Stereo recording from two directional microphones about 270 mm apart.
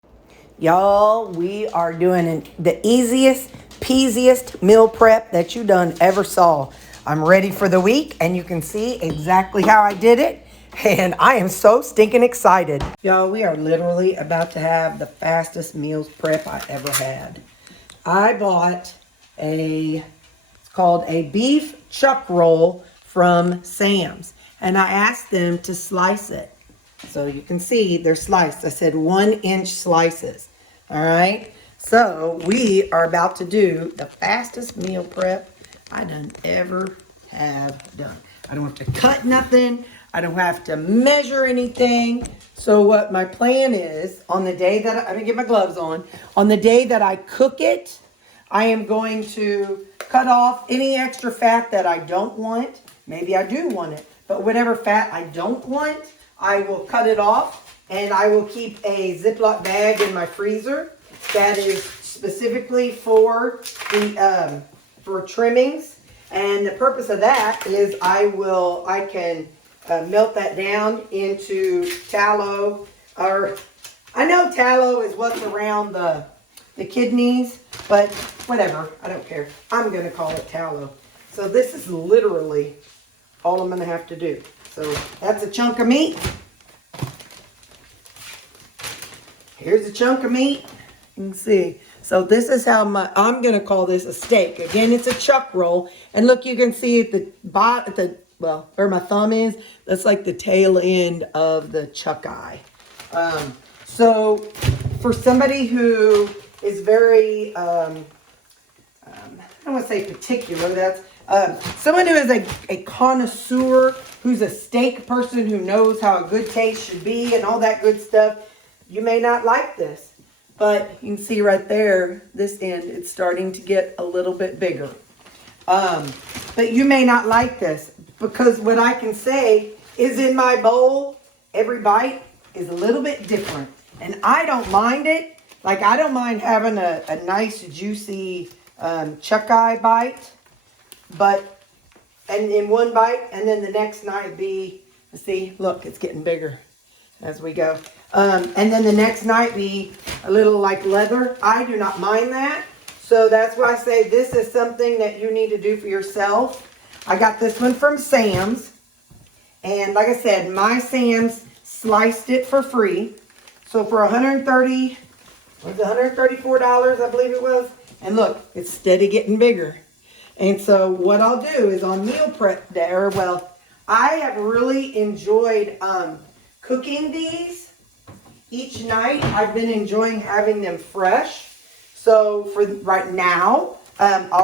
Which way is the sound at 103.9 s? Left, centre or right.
Centre.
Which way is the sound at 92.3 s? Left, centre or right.
Centre.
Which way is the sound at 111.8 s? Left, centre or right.
Centre.